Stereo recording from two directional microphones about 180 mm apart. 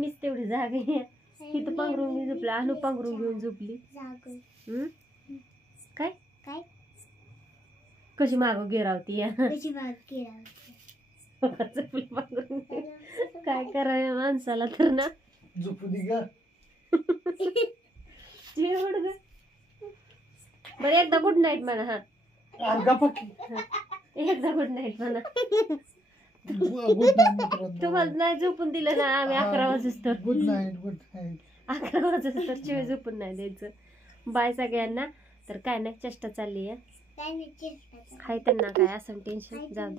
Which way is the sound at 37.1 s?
40° left (ahead or behind).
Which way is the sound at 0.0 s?
10° right (ahead or behind).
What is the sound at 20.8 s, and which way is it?
A woman's voice, 25° right (ahead or behind).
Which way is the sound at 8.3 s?
20° right (ahead or behind).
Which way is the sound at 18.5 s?
20° right (ahead or behind).